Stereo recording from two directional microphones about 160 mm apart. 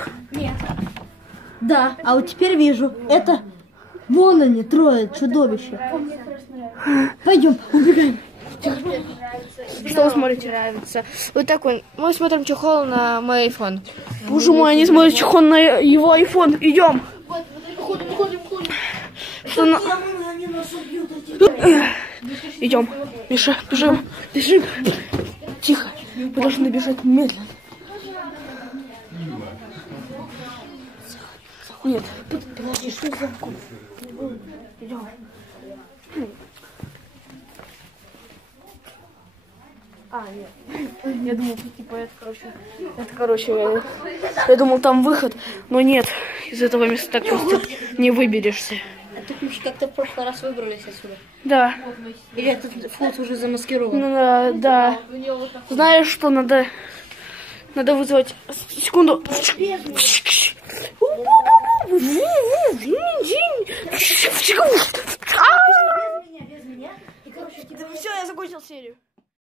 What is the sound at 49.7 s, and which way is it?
Speech, 55° right (ahead or behind).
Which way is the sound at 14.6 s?
5° left (ahead or behind).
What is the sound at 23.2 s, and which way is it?
Speech, 25° right (ahead or behind).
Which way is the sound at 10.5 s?
65° right (ahead or behind).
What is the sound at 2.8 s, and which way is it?
A woman's voice, 45° left (ahead or behind).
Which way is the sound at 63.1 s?
15° right (ahead or behind).